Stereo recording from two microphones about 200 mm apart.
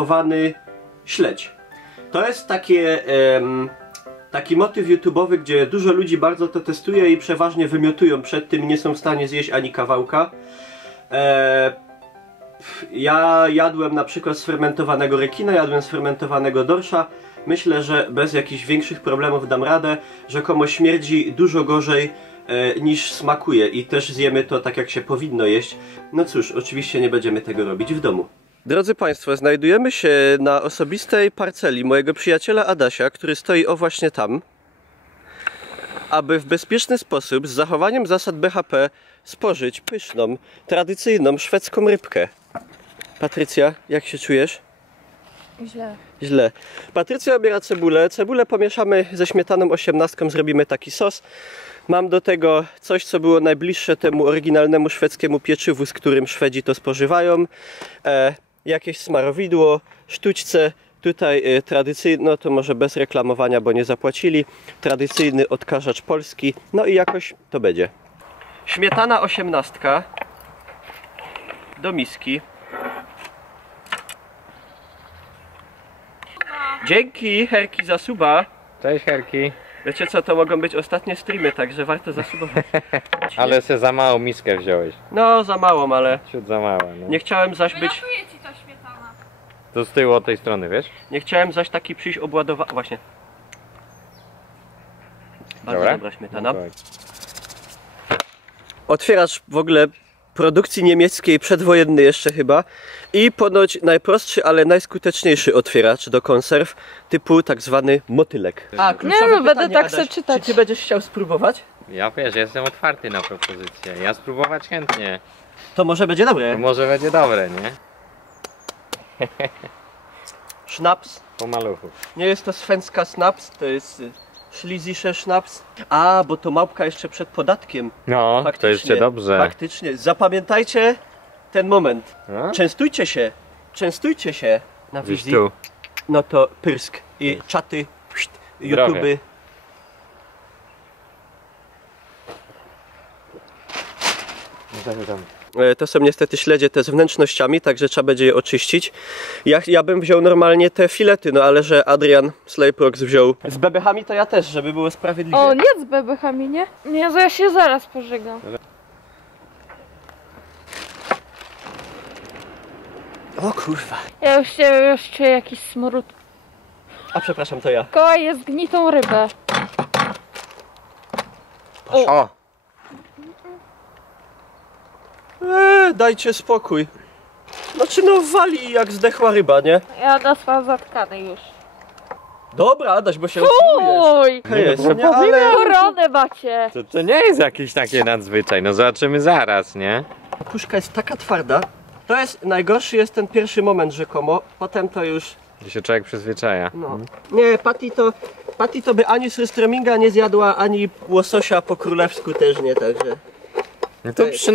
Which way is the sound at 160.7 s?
5° right (ahead or behind).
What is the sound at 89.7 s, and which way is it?
Speech, 15° right (ahead or behind).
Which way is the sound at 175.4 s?
5° right (ahead or behind).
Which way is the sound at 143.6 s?
5° right (ahead or behind).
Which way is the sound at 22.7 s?
5° right (ahead or behind).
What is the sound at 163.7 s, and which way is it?
Speech, centre (ahead or behind).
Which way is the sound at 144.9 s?
20° right (ahead or behind).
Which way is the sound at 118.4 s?
5° right (ahead or behind).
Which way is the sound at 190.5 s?
5° right (ahead or behind).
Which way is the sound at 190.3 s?
15° right (ahead or behind).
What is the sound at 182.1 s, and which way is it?
Speech, 5° right (ahead or behind).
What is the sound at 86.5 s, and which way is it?
Speech, 15° right (ahead or behind).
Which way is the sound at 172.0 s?
5° right (ahead or behind).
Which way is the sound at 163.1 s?
15° right (ahead or behind).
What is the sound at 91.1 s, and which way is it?
Speech, 5° right (ahead or behind).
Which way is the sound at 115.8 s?
5° right (ahead or behind).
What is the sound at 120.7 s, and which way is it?
Speech, 5° right (ahead or behind).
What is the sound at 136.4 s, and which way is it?
Speech, 5° right (ahead or behind).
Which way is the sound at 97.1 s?
Centre (ahead or behind).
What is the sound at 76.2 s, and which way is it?
Speech, 5° right (ahead or behind).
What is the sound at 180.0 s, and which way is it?
Speech, 15° right (ahead or behind).